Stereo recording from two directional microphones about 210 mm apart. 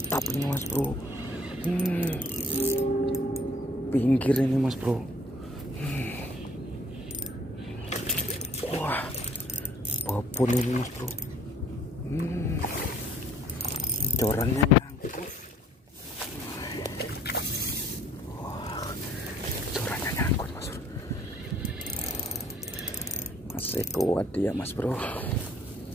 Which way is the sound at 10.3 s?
35° left (ahead or behind).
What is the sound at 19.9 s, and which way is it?
Duck, 15° left (ahead or behind).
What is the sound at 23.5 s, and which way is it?
Pulleys, 10° left (ahead or behind).